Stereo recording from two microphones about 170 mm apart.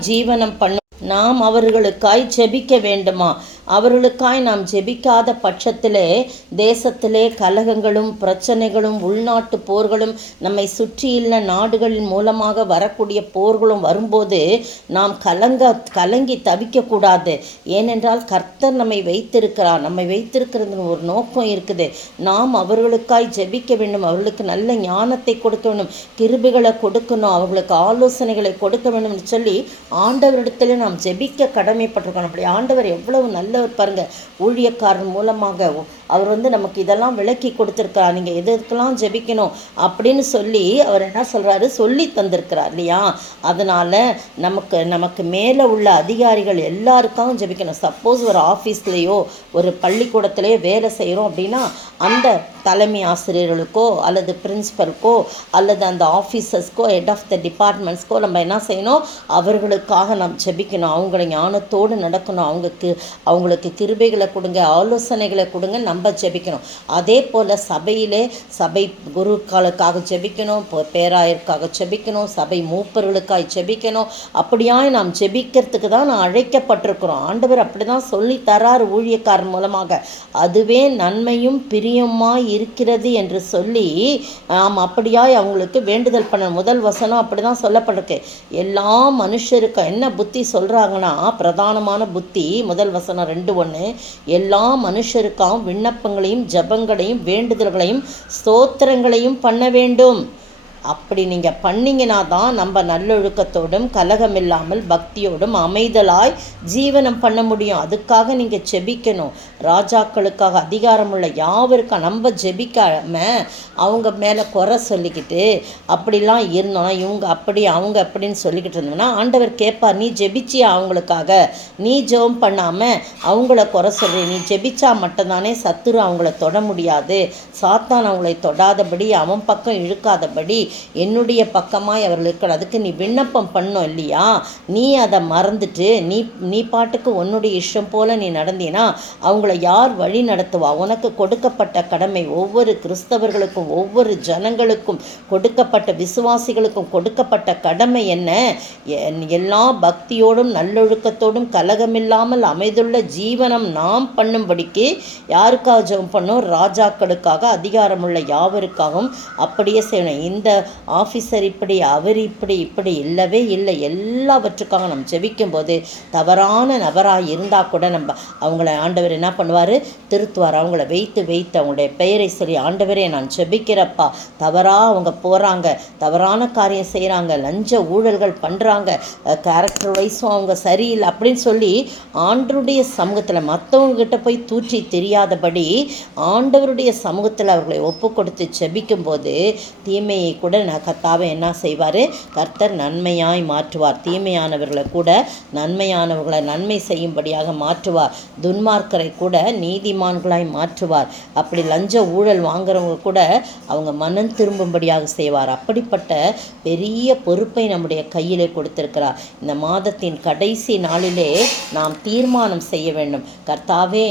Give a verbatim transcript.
ஜீவனம் பண்ணும். நாம் அவர்களுக்காய் ஜெபிக்க வேண்டுமா? அவர்களுக்காய் நாம் ஜெபிக்காத பட்சத்திலே தேசத்திலே கலகங்களும் பிரச்சனைகளும் உள்நாட்டு போர்களும் நம்மை சுற்றியுள்ள நாடுகளின் மூலமாக வரக்கூடிய போர்களும் வரும்போது நாம் கலங்க கலங்கி தவிக்கக்கூடாது. ஏனென்றால் கர்த்தர் நம்மை வைத்திருக்கிறார். நம்மை வைத்திருக்கிறது ஒரு நோக்கம் இருக்குது. நாம் அவர்களுக்காய் ஜெபிக்க வேண்டும். அவர்களுக்கு நல்ல ஞானத்தை கொடுக்க வேண்டும், கிருபைகளை கொடுக்கணும், அவர்களுக்கு ஆலோசனைகளை கொடுக்க வேண்டும் என்று சொல்லி ஆண்டவரிடத்தில் நாம் ஜெபிக்க கடமைப்பட்டிருக்கோம். அப்படி ஆண்டவர் எவ்வளவு நல்லவர் பாருங்க. ஊழியக்காரன் மூலமாக அவர் வந்து நமக்கு இதெல்லாம் விளக்கி கொடுத்துருக்கிறார். நீங்கள் எதுக்கெல்லாம் ஜெபிக்கணும் அப்படின்னு சொல்லி அவர் என்ன சொல்கிறாரு, சொல்லி தந்திருக்கிறார் இல்லையா? அதனால் நமக்கு நமக்கு மேலே உள்ள அதிகாரிகள் எல்லாருக்காகவும் ஜெபிக்கணும். சப்போஸ் ஒரு ஆஃபீஸ்லேயோ ஒரு பள்ளிக்கூடத்திலேயோ வேலை செய்கிறோம் அப்படின்னா அந்த தலைமை ஆசிரியர்களுக்கோ அல்லது பிரின்சிபலுக்கோ அல்லது அந்த ஆஃபீஸர்ஸ்க்கோ ஹெட் ஆஃப் த டிபார்ட்மெண்ட்ஸ்க்கோ நம்ம என்ன செய்யணும், அவர்களுக்காக நாம் ஜெபிக்கணும். அவங்கள ஞானத்தோடு நடக்கணும். அவங்களுக்கு அவங்களுக்கு கிருபைகளை கொடுங்க, ஆலோசனைகளை கொடுங்க, நம்ம ஜெபிக்கணும். அதே போல் சபையிலே சபை குருக்களுக்காக ஜெபிக்கணும், பேராயருக்காக ஜெபிக்கணும், சபை மூப்பர்களுக்காக ஜெபிக்கணும். அப்படியாய் நாம் ஜெபிக்கிறதுக்கு தான் நான் அழைக்கப்பட்டிருக்கிறோம். ஆண்டவர் அப்படி தான் சொல்லி தரார் ஊழியக்காரன் மூலமாக. அதுவே நன்மையும் பிரியமாய் இருக்கிறது என்று சொல்லி நாம் அப்படியாய் அவங்களுக்கு வேண்டுதல் பண்ண முதல் வசனம் அப்படி தான் சொல்லப்பட்டிருக்கு. எல்லா மனுஷருக்கும் என்ன புத்தி சொல்கிறாங்கன்னா, பிரதானமான புத்தி முதல் வசனம் ரெண்டு ஒன்று, எல்லா மனுஷருக்காகவும் விண்ணப்பங்களையும் ஜபங்களையும் வேண்டுதல்களையும் ஸ்தோத்திரங்களையும் பண்ண வேண்டும். அப்படி நீங்கள் பண்ணிங்கன்னா தான் நம்ம நல்லொழுக்கத்தோடும் கலகம் இல்லாமல் பக்தியோடும் அமைதலாய் ஜீவனம் பண்ண முடியும். அதுக்காக நீங்கள் ஜெபிக்கணும். ராஜாக்களுக்காக அதிகாரமுள்ள யாவருக்கும் நம்ம ஜெபிக்காம அவங்க மேலே குறை சொல்லிக்கிட்டு அப்படிலாம் இருந்தோன்னா, இவங்க அப்படி அவங்க அப்படின்னு சொல்லிக்கிட்டு இருந்தோம்னா ஆண்டவர் கேட்பார், நீ ஜெபிச்சியா அவங்களுக்காக? நீ ஜெபம் பண்ணாமல் அவங்கள குறை சொல்கிறேன். நீ ஜெபிச்சா மட்டும்தானே சத்துரு அவங்கள தொட முடியாது. சாத்தான் அவங்களை தொடாதபடி, அவன் பக்கம் இழுக்காதபடி என்னுடைய பக்கமாய் அவர்களுக்கு. அதுக்கு நீ விண்ணப்பம் பண்ணோம் இல்லையா? நீ அதை மறந்துட்டு நீ நீ பாட்டுக்கு உன்னுடைய இஷ்டம் போல் நீ நடந்தீன்னா அவங்கள யார் வழி நடத்துவா? உனக்கு கொடுக்கப்பட்ட கடமை, ஒவ்வொரு கிறிஸ்தவர்களுக்கும் ஒவ்வொரு ஜனங்களுக்கும் கொடுக்கப்பட்ட விசுவாசிகளுக்கும் கொடுக்கப்பட்ட கடமை என்ன? எல்லா பக்தியோடும் நல்லொழுக்கத்தோடும் கலகமில்லாமல் அமைதுள்ள ஜீவனம் நாம் பண்ணும்படிக்கு யாருக்காக ஜெபம் பண்ணோம்? ராஜாக்களுக்காக, அதிகாரமுள்ள யாவருக்காகவும் அப்படியே செய்யணும். இந்த ஆஃபீஸர் இப்படி, அவர் இப்படி இப்படி இல்லவே இல்லை. எல்லாவற்றுக்காக நம்ம ஜெபிக்கும்போது தவறான நபராக இருந்தால் கூட நம்ம அவங்கள ஆண்டவர் என்ன பண்ணுவார், திருத்துவார். அவங்கள வைத்து வைத்து அவங்களுடைய பெயரை சொல்லி, ஆண்டவரே நான் ஜெபிக்கிறப்பா, தவறாக அவங்க போகிறாங்க, தவறான காரியம் செய்கிறாங்க, லஞ்ச ஊழல்கள் பண்ணுறாங்க, கேரக்டர் வைஸும் அவங்க சரியில்லை அப்படின்னு சொல்லி ஆண்டவருடைய சமூகத்தில் மற்றவங்ககிட்ட போய் தூற்றி தெரியாதபடி ஆண்டவருடைய சமூகத்தில் அவர்களை ஒப்பு கொடுத்து ஜெபிக்கும்போது தீமையை கூட நான் கர்த்தாவே என்ன செய்வார், கர்த்தர் நன்மையாய் மாற்றுவார். தீமையானவர்களை கூட நன்மையானவர்களை நன்மை செய்யும்படியாக மாற்றுவார். துன்மார்க்கரை கூட நீதிமான்களாய் மாற்றுவார். அப்படி லஞ்ச ஊழல் வாங்குறவங்க கூட அவங்க மனம் திரும்பும்படியாக செய்வார். அப்படிப்பட்ட பெரிய பொறுப்பை நம்முடைய கையிலே கொடுத்திருக்கிறார். இந்த மாதத்தின் கடைசி நாளிலே நாம் தீர்மானம் செய்ய வேண்டும். கர்த்தாவே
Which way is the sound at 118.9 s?
40° right (ahead or behind).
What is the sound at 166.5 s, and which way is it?
Speech, 40° right (ahead or behind).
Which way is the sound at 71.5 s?
35° right (ahead or behind).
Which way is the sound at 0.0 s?
35° right (ahead or behind).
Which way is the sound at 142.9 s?
35° right (ahead or behind).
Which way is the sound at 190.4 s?
40° right (ahead or behind).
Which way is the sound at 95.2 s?
35° right (ahead or behind).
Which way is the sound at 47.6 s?
40° right (ahead or behind).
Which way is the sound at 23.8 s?
35° right (ahead or behind).